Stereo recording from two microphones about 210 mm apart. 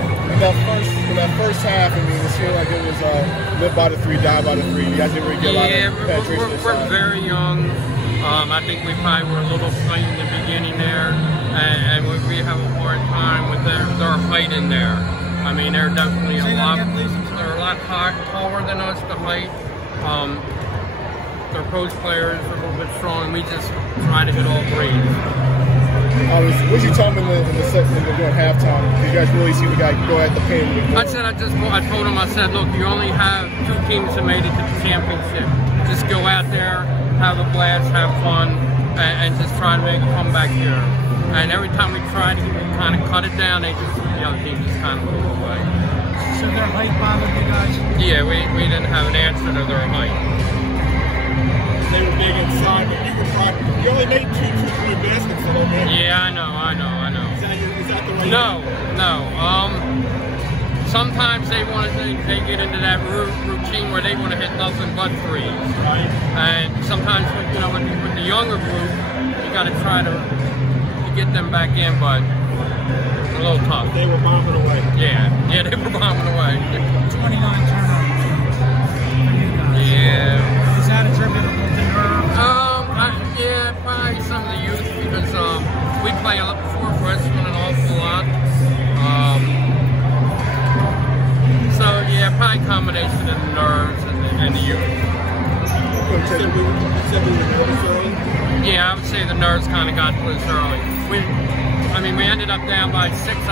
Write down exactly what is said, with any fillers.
In that first, in that first half, I mean, it seemed like it was uh, live by the three, die by the three. You guys didn't really get a lot yeah, of penetration. Yeah, we're, we're very young. Um, I think we probably were a little tight in the beginning there, and, and we, we have a hard time with their, their height in there. I mean, they're definitely a lot, they're a lot high, taller than us, the height. Um, their post players are a little bit strong. We just try to hit all three. Uh, what did you tell them in the, in the set when they were doing halftime? Did you guys really see the guy go at the paint? I said, I just, I told him, I said, look, you only have two teams that made it to the championship. Just go out there, have a blast, have fun, and, and just try to make a comeback here. And every time we tried to kind of cut it down, they just, the other team just kind of pulled away. So their height bothered you guys? Yeah, we, we didn't have an answer to their height. They were big inside, but you, could, you only made two, two, three baskets a little bit. Yeah, I know, I know, I know. Is that, is that the way? No, no. Um, sometimes they want to, they, they get into that routine where they want to hit nothing but threes. Right. And sometimes, you know, with, with the younger group, you got to try to, to get them back in, but it's a little tough. But they were bombing away. Yeah, yeah, they were bombing away. twenty-nine turnovers. Yeah. Is that attributable to nerves? Um, I, yeah, probably some of the youth, because um, we play a lot before freshmen an awful lot. Um, so yeah, probably a combination of the nerves and the, and the youth. You said we were, you said we were nervous early? Yeah, I would say the nerves kind of got to us early. We, I mean, we ended up down by six.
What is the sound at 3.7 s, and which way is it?
Speech, 45° left (ahead or behind).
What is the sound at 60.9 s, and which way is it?
Speech, centre (ahead or behind).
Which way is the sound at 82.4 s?
30° left (ahead or behind).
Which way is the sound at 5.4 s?
30° left (ahead or behind).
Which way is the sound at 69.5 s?
10° left (ahead or behind).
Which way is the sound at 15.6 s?
10° left (ahead or behind).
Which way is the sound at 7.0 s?
10° left (ahead or behind).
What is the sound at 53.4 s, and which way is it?
Speech, 35° right (ahead or behind).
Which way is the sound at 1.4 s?
45° left (ahead or behind).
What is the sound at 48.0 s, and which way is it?
Speech, centre (ahead or behind).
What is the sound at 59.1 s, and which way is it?
Speech, 5° left (ahead or behind).